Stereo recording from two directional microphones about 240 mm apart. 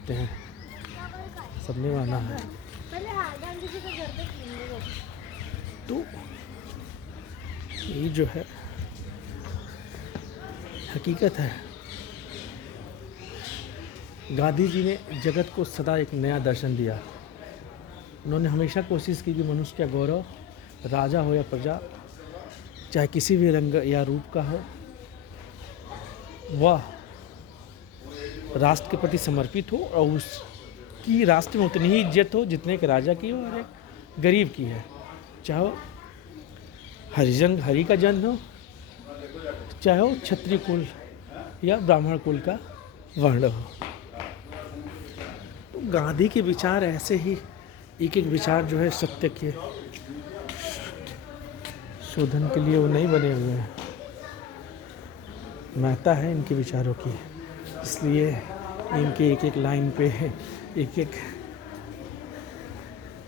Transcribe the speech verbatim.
हैं सब में आना है तो ये जो है हकीकत है। गांधी जी ने जगत को सदा एक नया दर्शन दिया। उन्होंने हमेशा कोशिश की कि मनुष्य का गौरव, राजा हो या प्रजा, चाहे किसी भी रंग या रूप का हो, वह राष्ट्र के प्रति समर्पित हो और उसकी राष्ट्र में उतनी ही इज्जत हो जितने के राजा की हो और एक गरीब की है। चाहे हरिजन हरि का जन्म हो, चाहे वो क्षत्रिय कुल या ब्राह्मण कुल का वर्ण हो। तो गांधी के विचार ऐसे ही एक एक विचार जो है सत्य के शोधन के लिए वो नहीं बने हुए हैं, महत्ता है इनके विचारों की, इसलिए इनके एक एक लाइन पे एक एक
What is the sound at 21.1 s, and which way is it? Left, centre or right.
Speech, left.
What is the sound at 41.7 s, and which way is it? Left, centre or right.
A man's voice, left.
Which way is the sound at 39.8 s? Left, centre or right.
Left.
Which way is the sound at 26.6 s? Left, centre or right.
Left.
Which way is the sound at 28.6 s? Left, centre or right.
Left.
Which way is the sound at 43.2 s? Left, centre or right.
Left.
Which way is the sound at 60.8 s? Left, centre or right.
Centre.